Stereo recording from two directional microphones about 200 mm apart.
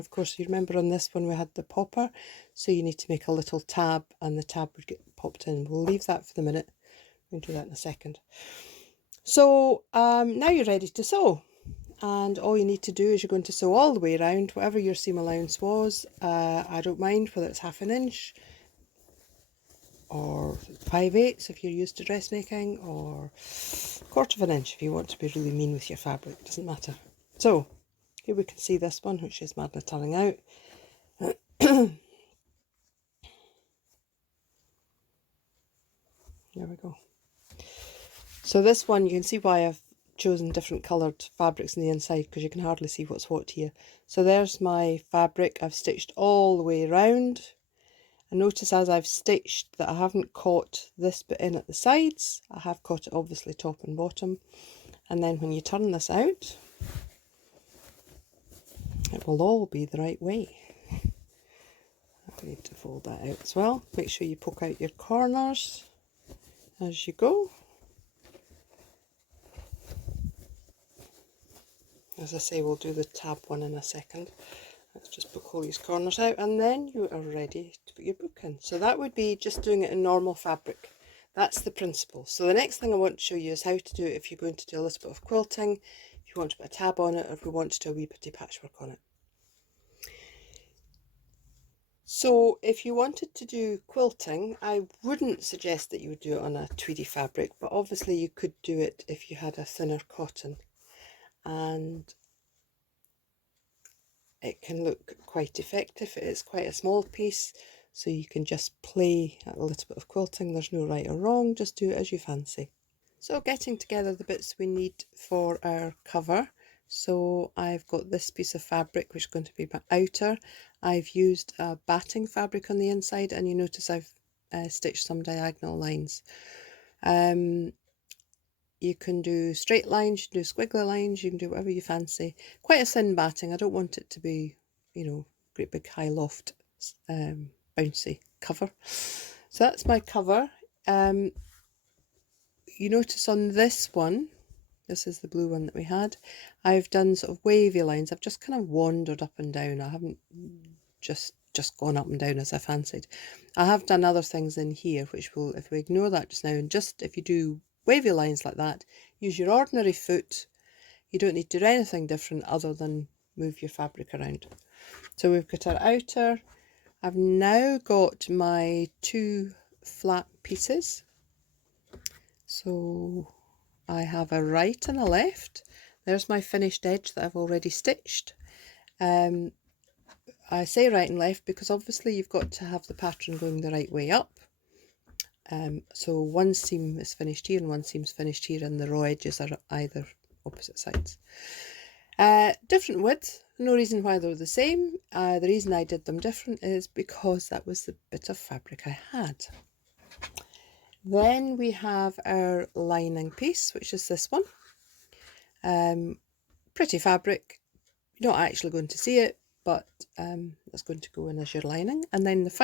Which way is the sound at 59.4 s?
30° left (ahead or behind).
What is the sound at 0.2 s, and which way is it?
Speech, 30° left (ahead or behind).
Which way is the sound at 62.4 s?
30° left (ahead or behind).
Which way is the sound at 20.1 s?
35° left (ahead or behind).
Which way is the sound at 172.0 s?
45° left (ahead or behind).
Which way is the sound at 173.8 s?
50° left (ahead or behind).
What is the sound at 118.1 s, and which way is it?
Speech, 40° left (ahead or behind).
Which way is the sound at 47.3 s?
30° left (ahead or behind).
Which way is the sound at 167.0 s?
35° left (ahead or behind).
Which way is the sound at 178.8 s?
45° left (ahead or behind).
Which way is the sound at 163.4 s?
45° left (ahead or behind).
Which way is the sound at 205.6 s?
45° left (ahead or behind).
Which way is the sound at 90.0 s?
35° left (ahead or behind).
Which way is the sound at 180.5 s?
35° left (ahead or behind).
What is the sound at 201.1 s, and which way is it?
Speech, 35° left (ahead or behind).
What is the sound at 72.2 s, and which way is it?
Speech, 30° left (ahead or behind).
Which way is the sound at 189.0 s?
45° left (ahead or behind).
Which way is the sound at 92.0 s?
35° left (ahead or behind).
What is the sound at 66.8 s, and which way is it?
Speech, 30° left (ahead or behind).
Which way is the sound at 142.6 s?
45° left (ahead or behind).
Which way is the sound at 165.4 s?
45° left (ahead or behind).